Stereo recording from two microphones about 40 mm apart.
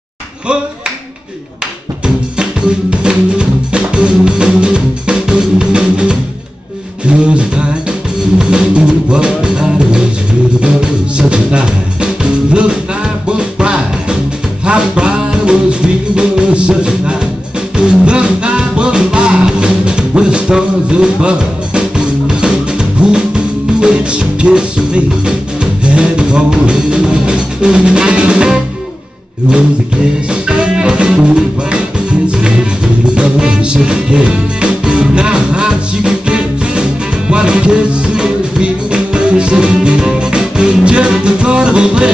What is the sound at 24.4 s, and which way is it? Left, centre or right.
Music, right.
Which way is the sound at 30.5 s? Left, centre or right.
Right.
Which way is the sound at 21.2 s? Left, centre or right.
Right.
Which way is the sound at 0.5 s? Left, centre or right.
Right.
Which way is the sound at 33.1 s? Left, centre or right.
Right.